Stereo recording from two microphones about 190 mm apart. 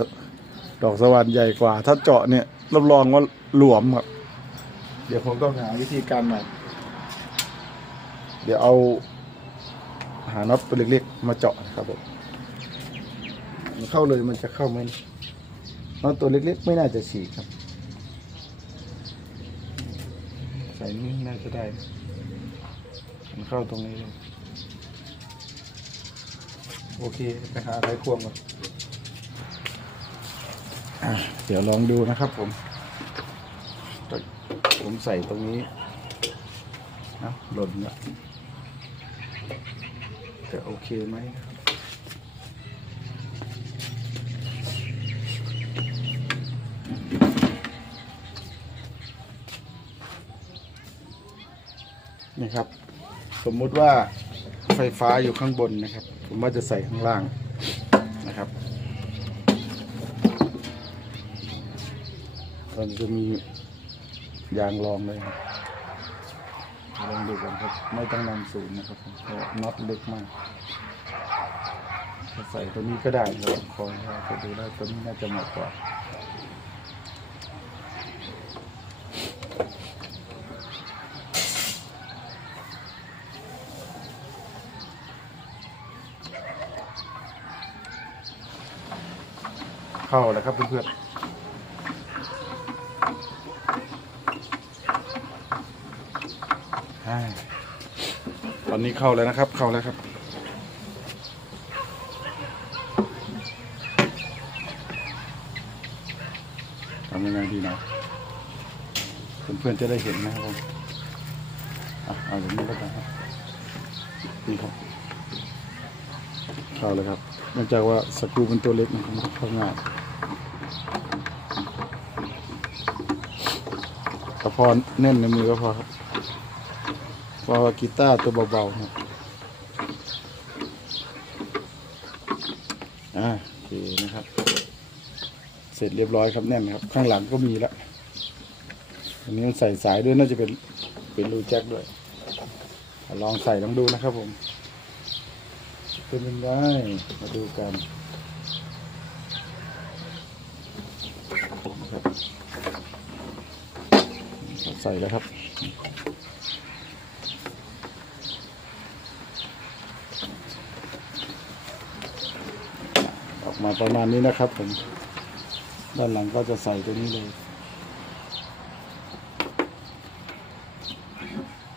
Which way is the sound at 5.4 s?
15° right (ahead or behind).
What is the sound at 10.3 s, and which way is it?
Speech, 15° right (ahead or behind).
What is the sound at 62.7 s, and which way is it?
Speech, 25° right (ahead or behind).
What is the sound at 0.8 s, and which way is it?
Speech, 15° right (ahead or behind).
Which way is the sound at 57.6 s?
Centre (ahead or behind).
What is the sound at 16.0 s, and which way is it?
Speech, 20° right (ahead or behind).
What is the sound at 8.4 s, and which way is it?
Speech, 20° right (ahead or behind).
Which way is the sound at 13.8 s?
25° right (ahead or behind).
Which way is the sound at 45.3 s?
15° right (ahead or behind).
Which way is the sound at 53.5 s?
5° left (ahead or behind).